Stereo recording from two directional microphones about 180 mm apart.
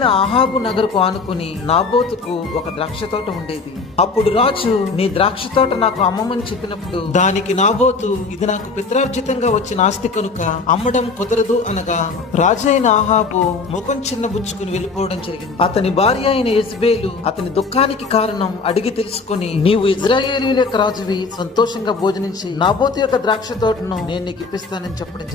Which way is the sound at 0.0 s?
30° left (ahead or behind).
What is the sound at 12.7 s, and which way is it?
Speech, 40° left (ahead or behind).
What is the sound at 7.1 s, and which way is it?
A man's voice, 40° left (ahead or behind).